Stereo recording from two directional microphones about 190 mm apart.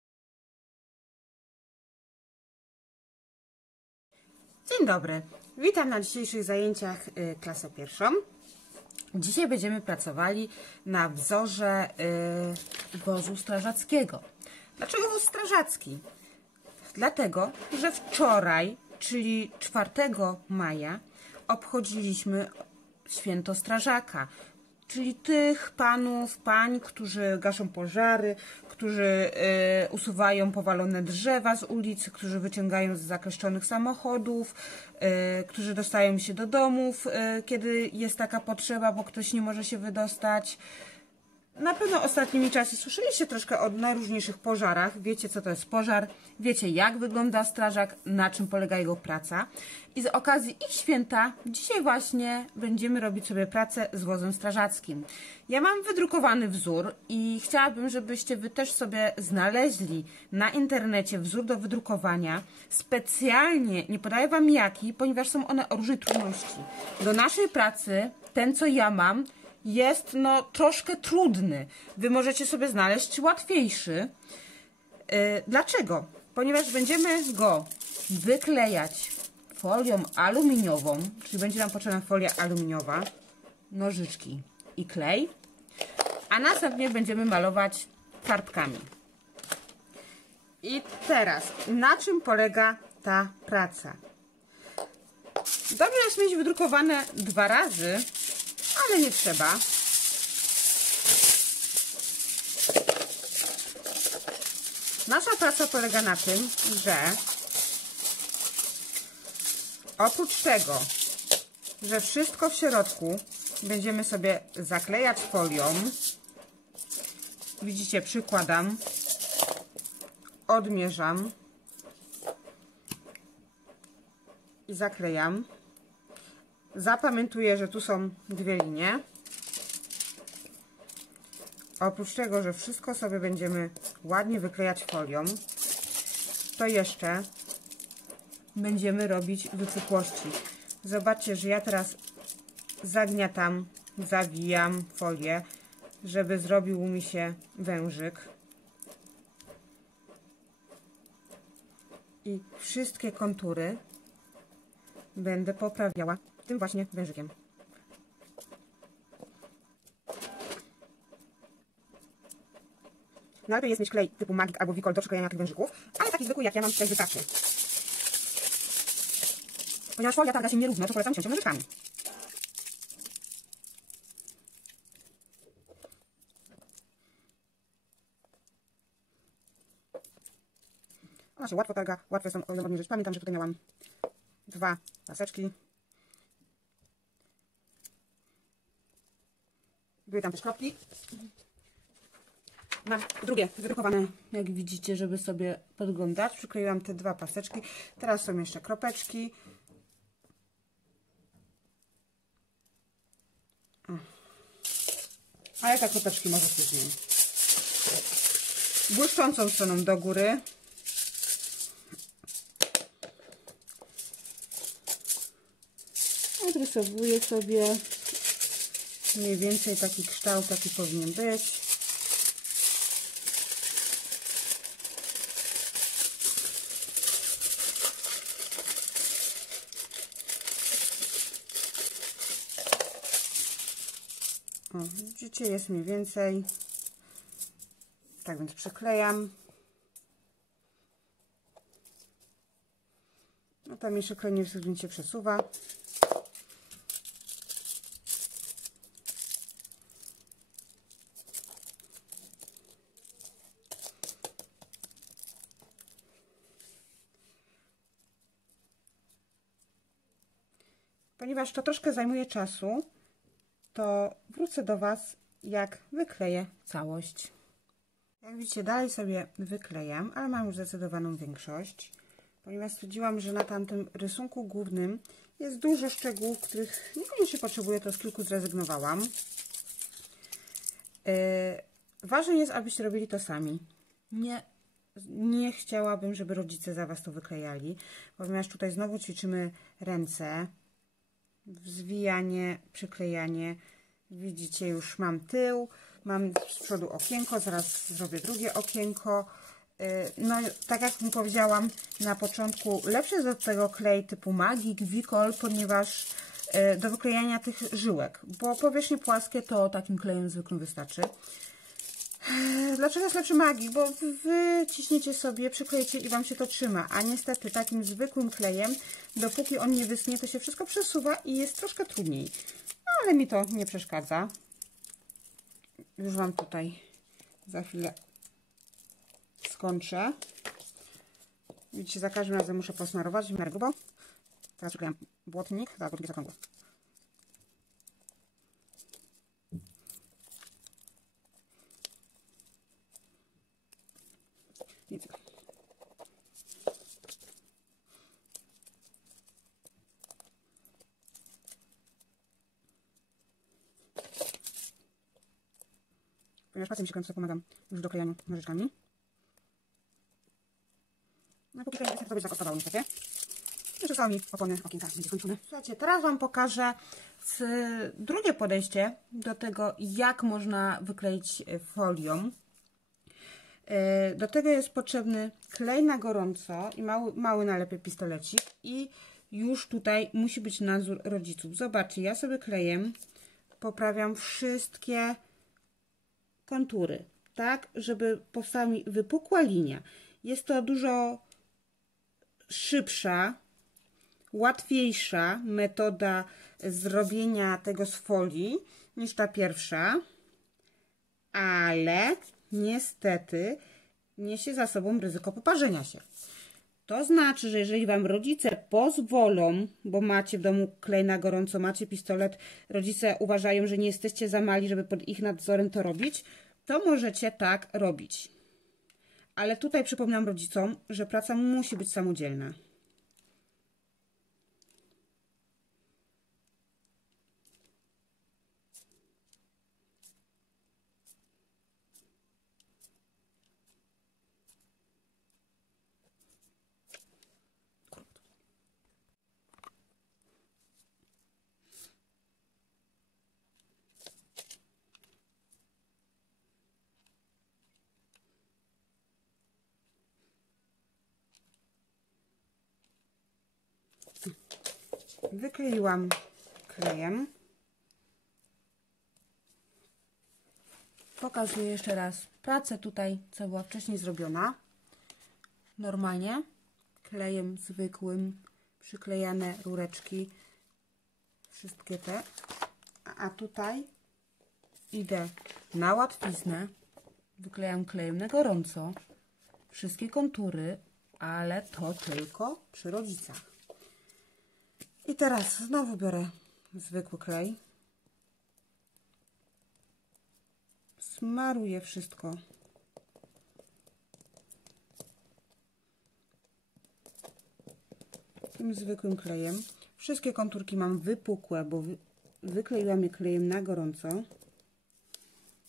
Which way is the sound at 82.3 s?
10° left (ahead or behind).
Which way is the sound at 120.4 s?
15° left (ahead or behind).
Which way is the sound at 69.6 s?
Centre (ahead or behind).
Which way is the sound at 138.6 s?
10° left (ahead or behind).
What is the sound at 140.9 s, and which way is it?
Speech, 10° left (ahead or behind).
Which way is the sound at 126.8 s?
20° left (ahead or behind).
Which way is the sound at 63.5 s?
5° left (ahead or behind).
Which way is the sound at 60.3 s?
10° left (ahead or behind).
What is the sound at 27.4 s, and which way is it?
Speech, 10° left (ahead or behind).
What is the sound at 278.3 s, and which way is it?
Speech, 15° left (ahead or behind).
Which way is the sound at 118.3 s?
5° right (ahead or behind).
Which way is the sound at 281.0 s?
10° left (ahead or behind).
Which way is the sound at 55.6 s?
5° left (ahead or behind).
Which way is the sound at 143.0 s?
5° left (ahead or behind).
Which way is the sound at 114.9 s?
10° left (ahead or behind).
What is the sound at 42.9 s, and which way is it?
Speech, 15° left (ahead or behind).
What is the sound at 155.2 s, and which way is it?
Speech, 5° left (ahead or behind).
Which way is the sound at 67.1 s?
5° left (ahead or behind).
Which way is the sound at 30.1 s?
Centre (ahead or behind).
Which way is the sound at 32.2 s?
Centre (ahead or behind).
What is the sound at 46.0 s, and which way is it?
A woman's voice, 5° left (ahead or behind).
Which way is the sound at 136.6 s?
10° left (ahead or behind).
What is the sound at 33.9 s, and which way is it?
Speech, 10° left (ahead or behind).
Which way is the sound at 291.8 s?
5° left (ahead or behind).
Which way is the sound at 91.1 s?
10° left (ahead or behind).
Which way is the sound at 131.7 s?
10° left (ahead or behind).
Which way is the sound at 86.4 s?
Centre (ahead or behind).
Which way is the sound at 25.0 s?
10° left (ahead or behind).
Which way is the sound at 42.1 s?
5° left (ahead or behind).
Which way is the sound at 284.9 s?
10° left (ahead or behind).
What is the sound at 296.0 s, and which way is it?
Chopping, 20° left (ahead or behind).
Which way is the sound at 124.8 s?
15° left (ahead or behind).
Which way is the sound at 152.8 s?
10° left (ahead or behind).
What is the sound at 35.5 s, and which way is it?
Speech, centre (ahead or behind).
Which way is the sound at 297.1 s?
Centre (ahead or behind).